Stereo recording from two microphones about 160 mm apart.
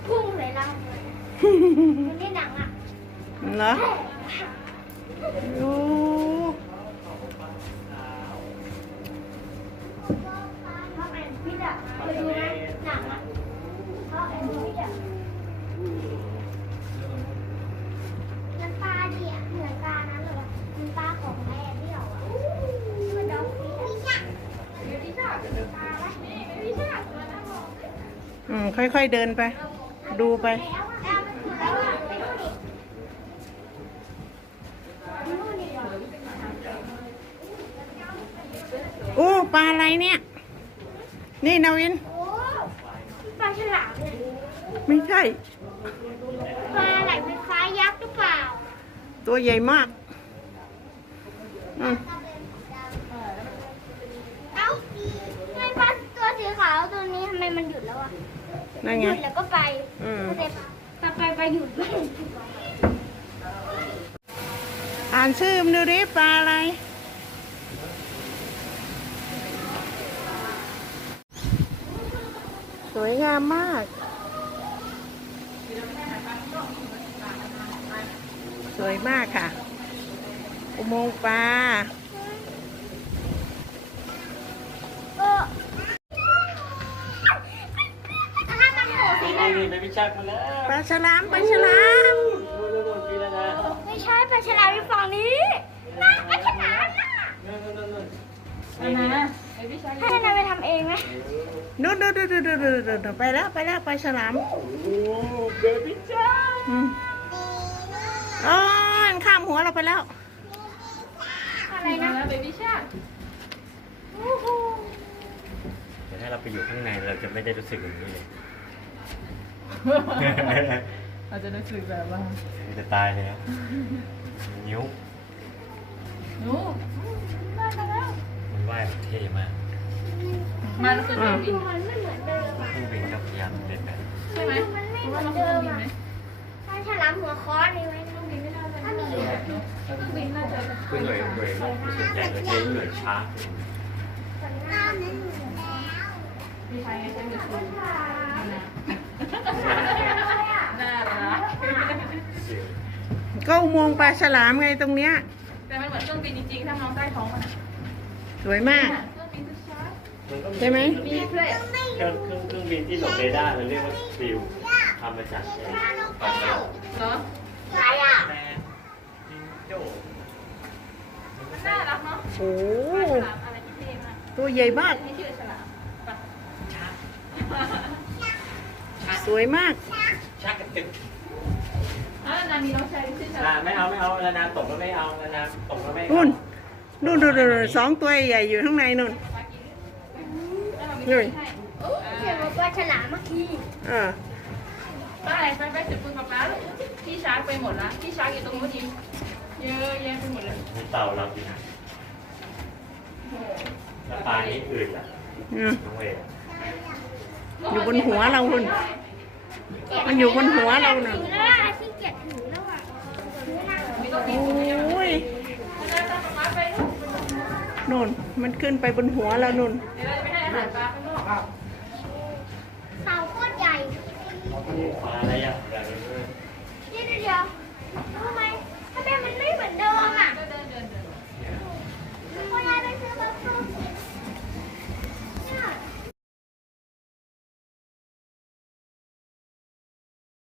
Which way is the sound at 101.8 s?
5° left (ahead or behind).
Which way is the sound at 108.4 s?
15° left (ahead or behind).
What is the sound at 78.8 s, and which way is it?
Speech, 5° right (ahead or behind).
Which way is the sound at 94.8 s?
5° left (ahead or behind).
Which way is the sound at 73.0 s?
20° right (ahead or behind).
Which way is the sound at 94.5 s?
20° left (ahead or behind).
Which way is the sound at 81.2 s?
5° right (ahead or behind).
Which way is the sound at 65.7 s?
15° left (ahead or behind).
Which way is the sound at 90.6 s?
15° left (ahead or behind).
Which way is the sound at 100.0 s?
15° left (ahead or behind).